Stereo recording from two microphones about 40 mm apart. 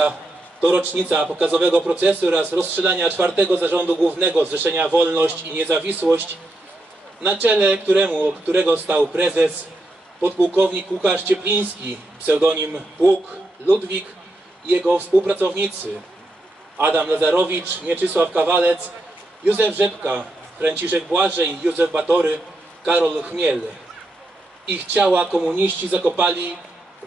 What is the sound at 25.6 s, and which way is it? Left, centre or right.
Speech, right.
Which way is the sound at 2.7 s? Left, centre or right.
Right.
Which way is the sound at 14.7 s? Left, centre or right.
Right.